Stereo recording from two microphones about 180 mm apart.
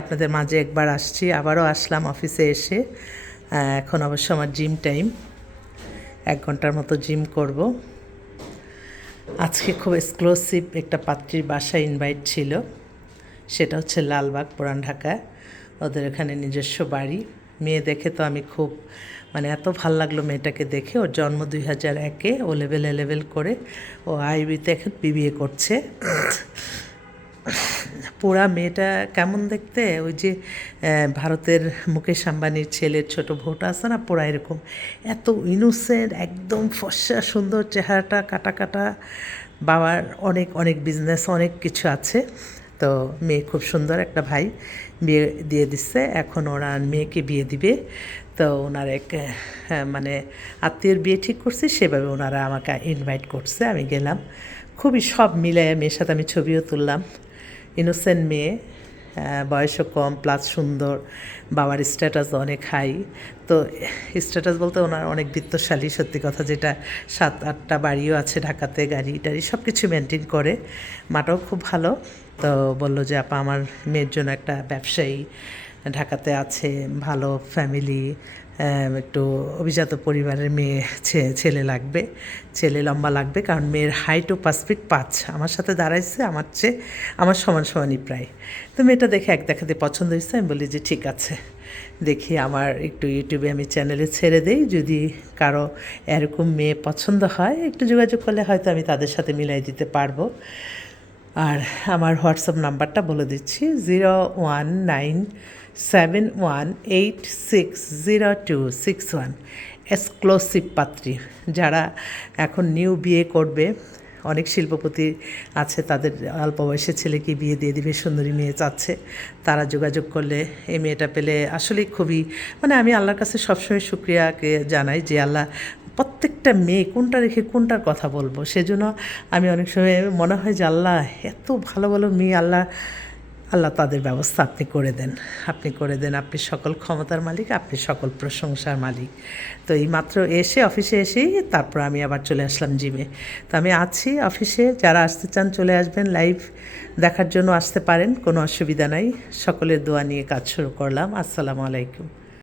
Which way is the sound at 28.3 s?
10° left (ahead or behind).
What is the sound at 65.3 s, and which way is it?
A man's voice, 20° left (ahead or behind).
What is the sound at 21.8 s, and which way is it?
A woman's voice, 5° left (ahead or behind).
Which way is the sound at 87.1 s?
10° left (ahead or behind).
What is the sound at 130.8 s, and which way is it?
A man's voice, 10° left (ahead or behind).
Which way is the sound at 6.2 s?
10° left (ahead or behind).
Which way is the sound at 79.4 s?
Centre (ahead or behind).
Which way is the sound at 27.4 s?
Centre (ahead or behind).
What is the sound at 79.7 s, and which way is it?
A man's voice, 10° left (ahead or behind).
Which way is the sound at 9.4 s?
5° left (ahead or behind).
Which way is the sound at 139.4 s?
15° left (ahead or behind).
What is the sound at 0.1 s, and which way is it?
Speech, 10° left (ahead or behind).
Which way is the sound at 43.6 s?
15° left (ahead or behind).